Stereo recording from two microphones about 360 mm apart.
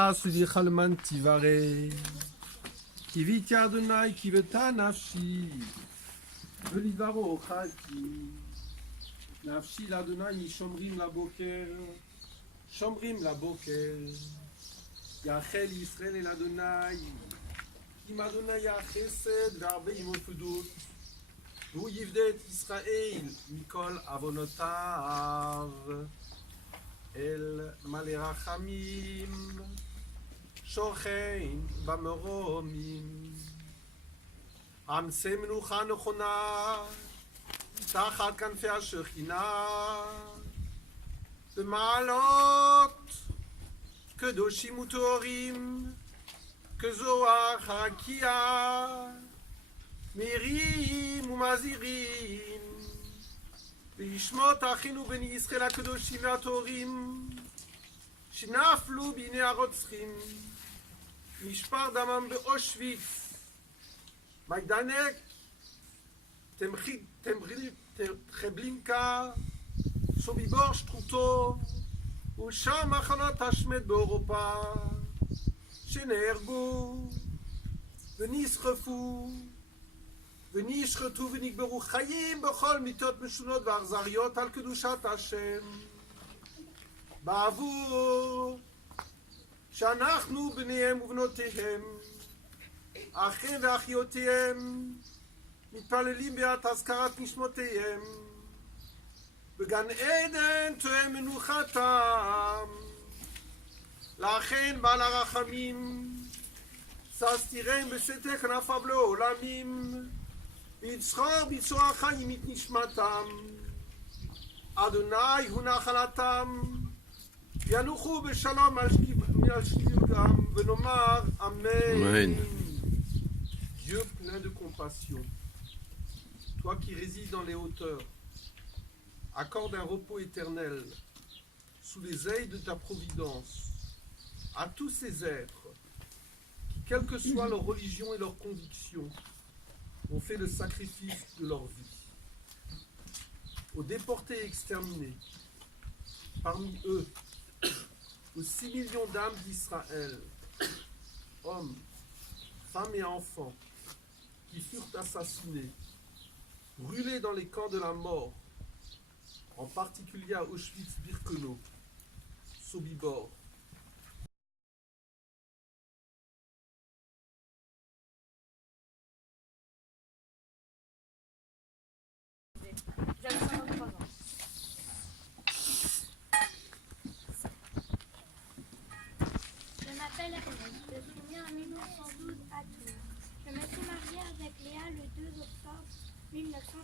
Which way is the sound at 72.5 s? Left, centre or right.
Centre.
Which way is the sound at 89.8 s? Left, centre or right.
Centre.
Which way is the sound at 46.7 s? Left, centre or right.
Centre.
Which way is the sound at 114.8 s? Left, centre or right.
Centre.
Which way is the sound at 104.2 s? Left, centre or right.
Centre.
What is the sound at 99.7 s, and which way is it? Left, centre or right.
Speech, centre.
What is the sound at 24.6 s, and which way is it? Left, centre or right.
Speech, centre.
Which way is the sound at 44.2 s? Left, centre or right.
Centre.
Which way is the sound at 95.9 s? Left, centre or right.
Centre.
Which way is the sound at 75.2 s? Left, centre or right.
Right.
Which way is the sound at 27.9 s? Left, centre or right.
Centre.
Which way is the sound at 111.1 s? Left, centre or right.
Centre.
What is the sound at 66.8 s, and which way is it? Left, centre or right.
Speech, centre.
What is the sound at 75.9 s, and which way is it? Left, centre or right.
Speech, centre.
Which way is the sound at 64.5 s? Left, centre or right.
Centre.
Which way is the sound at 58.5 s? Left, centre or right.
Centre.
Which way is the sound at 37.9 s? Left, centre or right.
Centre.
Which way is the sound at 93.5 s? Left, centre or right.
Centre.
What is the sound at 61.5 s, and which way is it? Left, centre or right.
Speech, centre.